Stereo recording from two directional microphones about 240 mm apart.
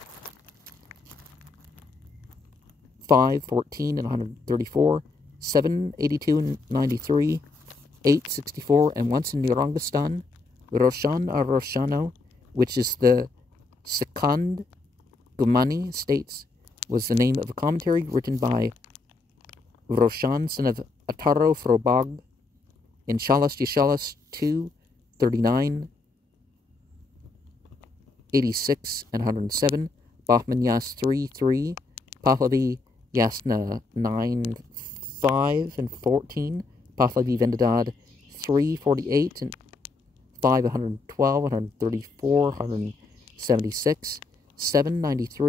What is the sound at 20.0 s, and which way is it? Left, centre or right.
Speech, right.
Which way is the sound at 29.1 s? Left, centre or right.
Centre.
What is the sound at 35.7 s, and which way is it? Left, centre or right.
Speech, centre.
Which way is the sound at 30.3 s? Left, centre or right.
Centre.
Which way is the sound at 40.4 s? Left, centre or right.
Centre.